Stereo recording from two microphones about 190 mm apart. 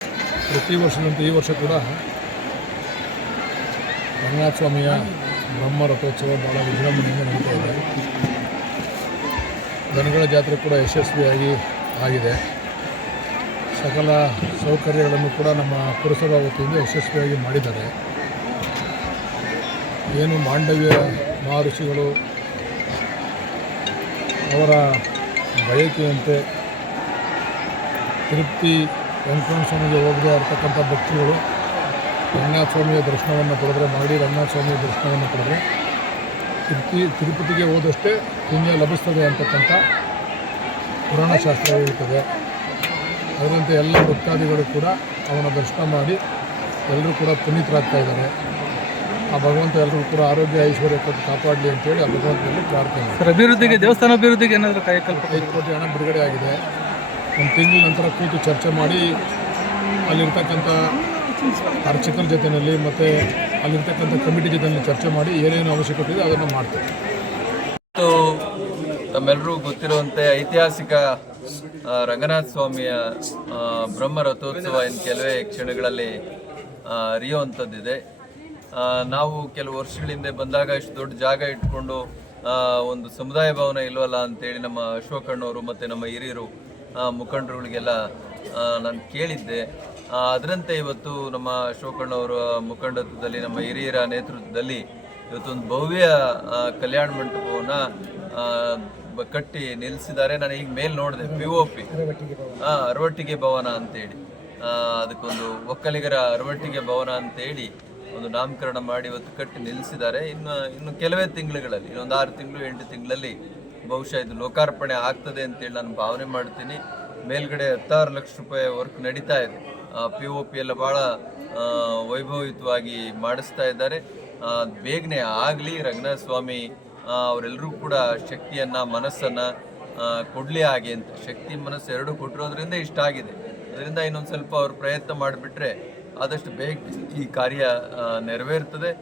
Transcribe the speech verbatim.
ಪ್ರತಿ ವರ್ಷದಂತೆ ಈ ವರ್ಷ ಕೂಡ ರಂಗನಾಥ ಸ್ವಾಮಿಯ ಬ್ರಹ್ಮ ರಥೋತ್ಸವ ಭಾಳ ವಿಜೃಂಭಣೆಯಿಂದ ನಡೀತಾ ಇದೆ. ದನಗಳ ಜಾತ್ರೆ ಕೂಡ ಯಶಸ್ವಿಯಾಗಿ ಆಗಿದೆ. ಸಕಲ ಸೌಕರ್ಯಗಳನ್ನು ಕೂಡ ನಮ್ಮ ಪುರಸಭಾ ವತಿಯಿಂದ ಯಶಸ್ವಿಯಾಗಿ ಮಾಡಿದ್ದಾರೆ. ಏನು ಮಾಂಡವ್ಯ ಮಹರ್ಷಿಗಳು ಅವರ ಬಯಕೆಯಂತೆ ತಿರುಪತಿ ವೆಂಕಟರಮಣ ಸ್ವಾಮಿಗೆ ಹೋಗದೆ ಇರತಕ್ಕಂಥ ಭಕ್ತರುಗಳು ರಂಗನಾಥ ಸ್ವಾಮಿಯ ದರ್ಶನವನ್ನು ಪಡೆದರೆ ಮಾಡಿ ರಂಗನಾಥ ಸ್ವಾಮಿಯ ದರ್ಶನವನ್ನು ಪಡೆದರೆ ತಿರುಪತಿ ತಿರುಪತಿಗೆ ಹೋದಷ್ಟೇ ಪುಣ್ಯ ಲಭಿಸ್ತದೆ ಅಂತಕ್ಕಂಥ ಪುರಾಣಶಾಸ್ತ್ರ ಹೇಳ್ತದೆ. ಅದರಂತೆ ಎಲ್ಲ ಭಕ್ತಾದಿಗಳು ಕೂಡ ಅವನ ದರ್ಶನ ಮಾಡಿ ಎಲ್ಲರೂ ಕೂಡ ಪುನೀತರಾಗ್ತಾ ಇದ್ದಾರೆ. ಆ ಭಗವಂತ ಎಲ್ಲರೂ ಕೂಡ ಆರೋಗ್ಯ ಐಶ್ವರ್ಯ ಕೊಟ್ಟು ಕಾಪಾಡಲಿ ಅಂತೇಳಿ ಆ ಭಗವಂತನಲ್ಲಿ ಪ್ರಾರ್ಥನೆ. ಸರ್, ಅಭಿವೃದ್ಧಿಗೆ ದೇವಸ್ಥಾನ ಅಭಿವೃದ್ಧಿಗೆ ಏನಾದರೂ ಕಾಯಕಲ್ಪ ಐದು ಕೋಟಿ ಹಣ ಬಿಡುಗಡೆ ಆಗಿದೆ. ಒಂದು ತಿಂಗಳ ನಂತರ ಕೂತು ಚರ್ಚೆ ಮಾಡಿ ಅಲ್ಲಿರ್ತಕ್ಕಂಥ ಅರ್ಚಕರ ಜೊತೆಯಲ್ಲಿ ಮತ್ತು ಅಲ್ಲಿರ್ತಕ್ಕಂಥ ಕಮಿಟಿ ಜೊತೆಯಲ್ಲಿ ಚರ್ಚೆ ಮಾಡಿ ಏನೇನು ಅವಶ್ಯಕತೆ ಇದೆ ಅದನ್ನು ಮಾಡ್ತೇವೆ. ಮತ್ತು ತಮ್ಮೆಲ್ಲರೂ ಗೊತ್ತಿರುವಂತೆ ಐತಿಹಾಸಿಕ ರಂಗನಾಥ ಸ್ವಾಮಿಯ ಬ್ರಹ್ಮ ರಥೋತ್ಸವ ಇನ್ನು ಕೆಲವೇ ಕ್ಷಣಗಳಲ್ಲಿ ಅರಿಯುವಂಥದ್ದಿದೆ. ನಾವು ಕೆಲವು ವರ್ಷಗಳಿಂದ ಬಂದಾಗ ಇಷ್ಟು ದೊಡ್ಡ ಜಾಗ ಇಟ್ಕೊಂಡು ಒಂದು ಸಮುದಾಯ ಭವನ ಇಲ್ವಲ್ಲ ಅಂತೇಳಿ ನಮ್ಮ ಅಶೋಕಣ್ಣವರು ಮತ್ತು ನಮ್ಮ ಹಿರಿಯರು ಮುಖಂಡರುಗಳಿಗೆಲ್ಲ ನಾನು ಕೇಳಿದ್ದೆ. ಅದರಂತೆ ಇವತ್ತು ನಮ್ಮ ಅಶೋಕಣ್ಣವರ ಮುಖಂಡತ್ವದಲ್ಲಿ ನಮ್ಮ ಹಿರಿಯರ ನೇತೃತ್ವದಲ್ಲಿ ಇವತ್ತೊಂದು ಭವ್ಯ ಕಲ್ಯಾಣ ಮಂಟಪವನ್ನು ಕಟ್ಟಿ ನಿಲ್ಲಿಸಿದ್ದಾರೆ. ನಾನು ಈಗ ಮೇಲೆ ನೋಡಿದೆ ಪಿ ಒ ಪಿ ಅರವಟ್ಟಿಗೆ ಭವನ ಅಂತೇಳಿ, ಅದಕ್ಕೊಂದು ಒಕ್ಕಲಿಗರ ಅರವಟ್ಟಿಗೆ ಭವನ ಅಂತೇಳಿ ಒಂದು ನಾಮಕರಣ ಮಾಡಿ ಇವತ್ತು ಕಟ್ಟಿ ನಿಲ್ಲಿಸಿದ್ದಾರೆ. ಇನ್ನು ಇನ್ನು ಕೆಲವೇ ತಿಂಗಳುಗಳಲ್ಲಿ, ಇನ್ನೊಂದು ಆರು ತಿಂಗಳು ಎಂಟು ತಿಂಗಳಲ್ಲಿ ಬಹುಶಃ ಇದು ಲೋಕಾರ್ಪಣೆ ಆಗ್ತದೆ ಅಂತೇಳಿ ನಾನು ಭಾವನೆ ಮಾಡ್ತೀನಿ. ಮೇಲ್ಗಡೆ ಹತ್ತಾರು ಲಕ್ಷ ರೂಪಾಯಿ ವರ್ಕ್ ನಡೀತಾ ಇದೆ. ಪಿ ಒ ಪಿ ಎಲ್ಲ ಭಾಳ ವೈಭವಯುತವಾಗಿ ಮಾಡಿಸ್ತಾ ಇದ್ದಾರೆ. ಬೇಗನೆ ಆಗಲಿ, ರಂಗನಾಥ ಸ್ವಾಮಿ ಅವರೆಲ್ಲರೂ ಕೂಡ ಶಕ್ತಿಯನ್ನು ಮನಸ್ಸನ್ನು ಕೊಡಲಿ ಹಾಗೆ ಅಂತ. ಶಕ್ತಿ ಮನಸ್ಸು ಎರಡೂ ಕೊಟ್ಟಿರೋದ್ರಿಂದ ಇಷ್ಟ ಆಗಿದೆ. ಅದರಿಂದ ಇನ್ನೊಂದು ಸ್ವಲ್ಪ ಅವ್ರು ಪ್ರಯತ್ನ ಮಾಡಿಬಿಟ್ರೆ ಆದಷ್ಟು ಬೇಗ ಈ ಕಾರ್ಯ ನೆರವೇರ್ತದೆ.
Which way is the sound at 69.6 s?
Centre (ahead or behind).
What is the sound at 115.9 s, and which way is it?
A man's voice, 10° left (ahead or behind).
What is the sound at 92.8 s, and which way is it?
A man's voice, 5° left (ahead or behind).